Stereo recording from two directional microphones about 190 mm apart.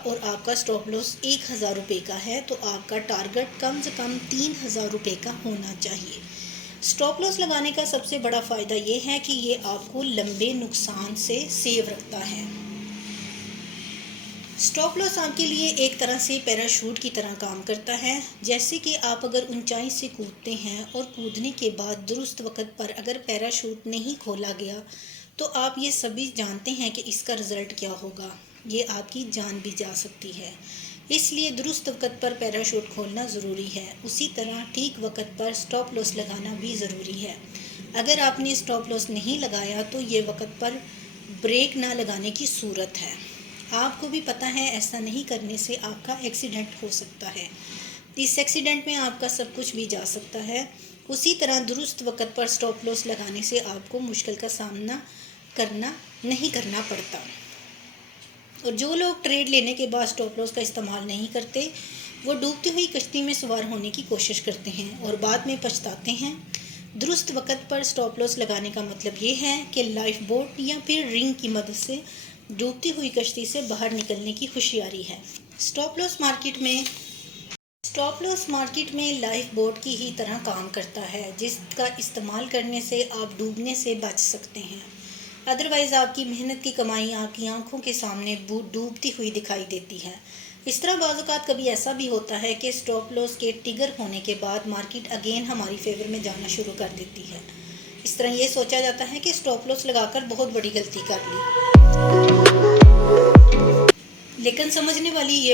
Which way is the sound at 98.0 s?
40° left (ahead or behind).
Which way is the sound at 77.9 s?
35° left (ahead or behind).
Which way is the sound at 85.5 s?
40° left (ahead or behind).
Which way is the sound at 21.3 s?
35° left (ahead or behind).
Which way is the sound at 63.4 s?
35° left (ahead or behind).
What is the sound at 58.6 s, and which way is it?
A woman's voice, 35° left (ahead or behind).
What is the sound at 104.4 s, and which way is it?
A woman's voice, 40° left (ahead or behind).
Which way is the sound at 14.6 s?
40° left (ahead or behind).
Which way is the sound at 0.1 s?
35° left (ahead or behind).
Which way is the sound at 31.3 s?
35° left (ahead or behind).